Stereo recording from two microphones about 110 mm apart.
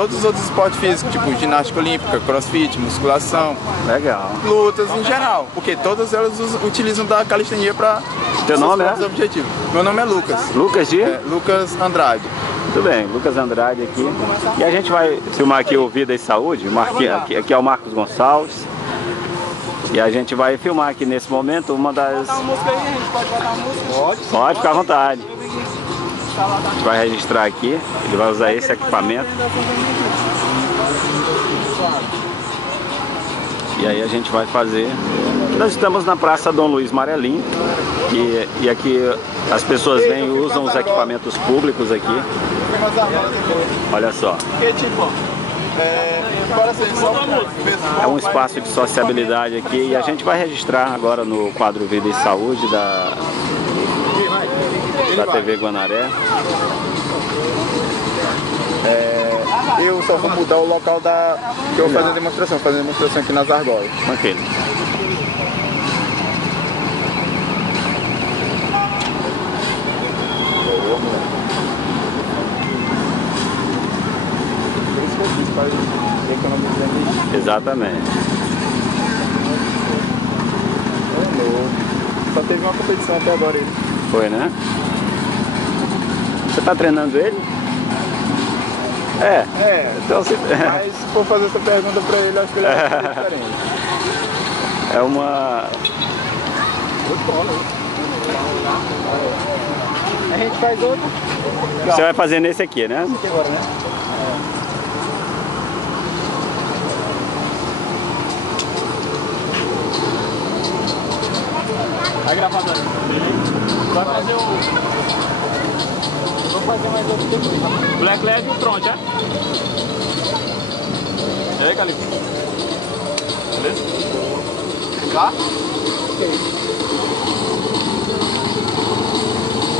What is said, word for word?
Todos os outros esportes físicos, tipo ginástica olímpica, crossfit, musculação. Legal. Lutas em geral, porque todas elas utilizam da calistenia para Teu nome é? objetivos. Meu nome é Lucas. Lucas de? É, Lucas Andrade. Muito bem, Lucas Andrade aqui. E a gente vai filmar aqui o Vida e Saúde. Aqui, aqui é o Marcos Gonçalves. E a gente vai filmar aqui nesse momento uma das... Pode botar uma música aí? A gente pode botar uma música? Pode. Pode, ficar à vontade. A gente vai registrar aqui. Ele vai usar esse equipamento. E aí a gente vai fazer... Nós estamos na Praça Dom Luiz Marelim. E, e aqui as pessoas vêm e usam os equipamentos públicos aqui. Olha só. É um espaço de sociabilidade aqui e a gente vai registrar agora no quadro Vida e Saúde da, da T V Guanaré. É, eu só vou mudar o local da que eu vou fazer a demonstração, fazer a demonstração aqui nas argolas. Ok. Exatamente. Só teve uma competição até agora ele. Foi, né? Você tá treinando ele? É. É. Então, se... Mas se for fazer essa pergunta pra ele, acho que ele vai fazer diferente. É uma... A gente faz outro. Você vai fazer nesse aqui, né? Esse aqui agora, né? É. A gravadora. Vai fazer o... Vou fazer mais outro tempo. Black Lab e pronto, é? E aí, Calixto? Beleza? Tá? Ok.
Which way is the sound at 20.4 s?
15° left (ahead or behind).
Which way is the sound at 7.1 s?
10° right (ahead or behind).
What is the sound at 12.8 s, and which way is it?
Speech, 20° left (ahead or behind).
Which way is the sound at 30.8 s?
35° left (ahead or behind).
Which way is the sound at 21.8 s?
Centre (ahead or behind).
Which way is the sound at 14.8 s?
20° left (ahead or behind).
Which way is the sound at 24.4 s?
5° left (ahead or behind).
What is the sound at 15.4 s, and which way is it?
Speech, 5° right (ahead or behind).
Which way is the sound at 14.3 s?
35° left (ahead or behind).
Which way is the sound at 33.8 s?
5° right (ahead or behind).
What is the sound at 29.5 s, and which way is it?
Speech, 40° left (ahead or behind).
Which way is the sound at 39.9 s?
30° left (ahead or behind).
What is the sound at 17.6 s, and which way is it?
Speech, 20° right (ahead or behind).